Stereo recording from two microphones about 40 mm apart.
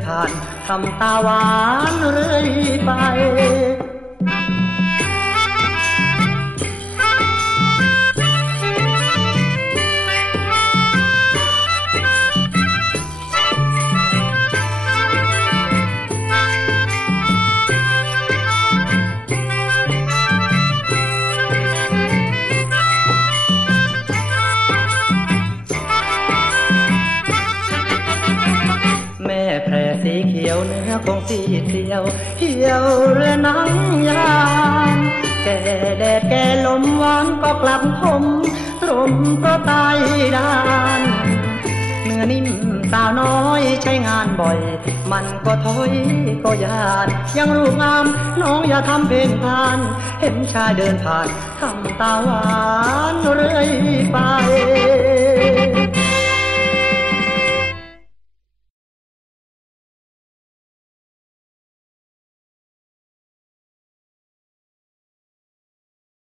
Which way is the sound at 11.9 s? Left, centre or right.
Left.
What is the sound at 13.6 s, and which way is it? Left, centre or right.
Music, left.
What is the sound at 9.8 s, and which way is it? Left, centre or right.
Music, left.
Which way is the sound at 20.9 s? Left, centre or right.
Left.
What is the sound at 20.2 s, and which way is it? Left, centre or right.
Music, left.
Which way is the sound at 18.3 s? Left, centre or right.
Left.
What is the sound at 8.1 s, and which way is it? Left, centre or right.
Music, left.